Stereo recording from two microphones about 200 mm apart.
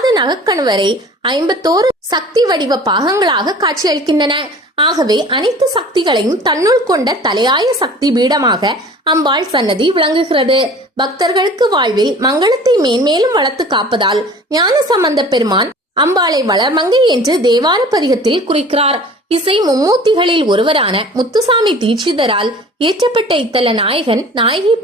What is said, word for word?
நகக்கணவரை ஐம்பத்தோரு சக்தி வடிவ பாகங்களாக காட்சியளிக்கின்றன. ஆகவே அனைத்து சக்திகளையும் தன்னுள் கொண்ட தலையாய சக்தி பீடமாக அம்பாள் சன்னதி விளங்குகிறது. பக்தர்களுக்கு வாழ்வில் மங்களத்தை மேன்மேலும் வளர்த்து காப்பதால் ஞான சம்பந்த பெருமான் அம்பாளை வளர்மங்கை என்று தேவார பதிகத்தில் குறிக்கிறார். இசை மும்மூர்த்திகளில் ஒருவரான முத்துசாமி தீட்சிதரால் இயற்றப்பட்ட இத்தல நாயகன் நாயகி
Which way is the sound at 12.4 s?
20° right (ahead or behind).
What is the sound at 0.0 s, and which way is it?
A woman's voice, 20° right (ahead or behind).